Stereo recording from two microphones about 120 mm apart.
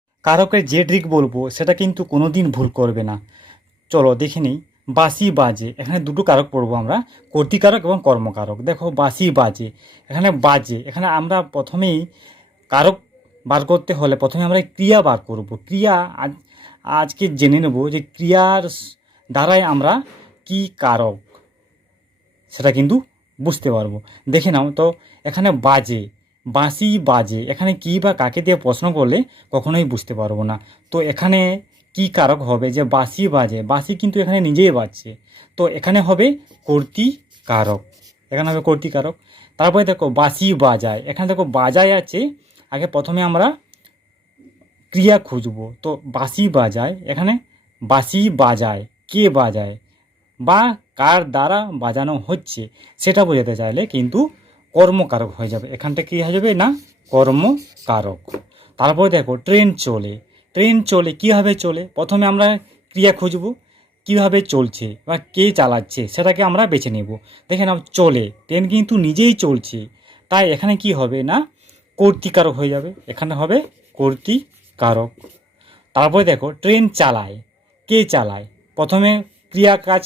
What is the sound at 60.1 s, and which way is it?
Speech, 50° right (ahead or behind).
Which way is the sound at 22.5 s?
40° right (ahead or behind).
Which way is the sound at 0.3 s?
35° right (ahead or behind).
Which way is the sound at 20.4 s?
45° right (ahead or behind).